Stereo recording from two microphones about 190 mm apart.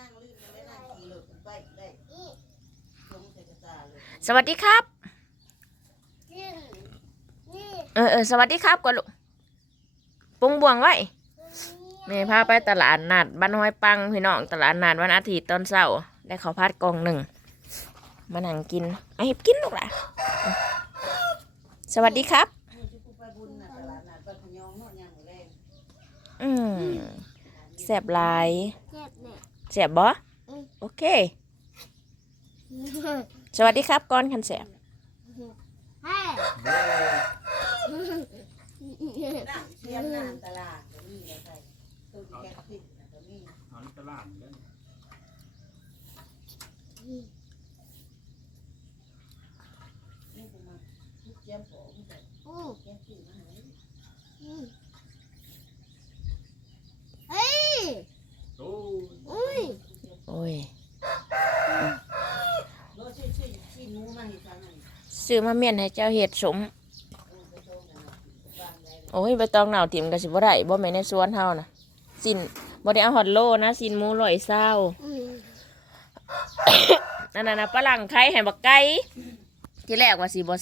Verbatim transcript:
สวัสดีครับเออเออสวัสดีครับก่อนลูกปุงบวงไว้แม่พาไปตลาดนัดบ้านห้อยปังพี่น้องตลาดนัดวันอาทิตย์ตอนเช้าได้ข้าวผัดกล่องหนึ่งมานั่งกินไอ้กินลูกล่ะสวัสดีครับอืมแซ่บหลายแซ่บบ่โอเคสวัสดีครับก่อนคันแซ่บโอ้ยซื้อมาเมียนให้เจ้าเห็ดสมโอ้ยใบตองหนาวถิ่มกันสิบ่ได้บ่แม่ในสวนเฮานะสินบ่ได้เอาฮอดโลนะสินหมูร้อยเศร้านั่นน่ะนะฝรั่งไข่ให้บักไก่ที่แรกว่าสิบ่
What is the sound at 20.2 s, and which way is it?
Chicken, 50° left (ahead or behind).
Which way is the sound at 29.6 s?
10° left (ahead or behind).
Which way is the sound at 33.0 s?
10° left (ahead or behind).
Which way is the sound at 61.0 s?
60° left (ahead or behind).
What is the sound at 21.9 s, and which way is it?
A woman's voice, 15° left (ahead or behind).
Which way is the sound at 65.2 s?
10° left (ahead or behind).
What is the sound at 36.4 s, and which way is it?
Chicken, 55° left (ahead or behind).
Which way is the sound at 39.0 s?
10° left (ahead or behind).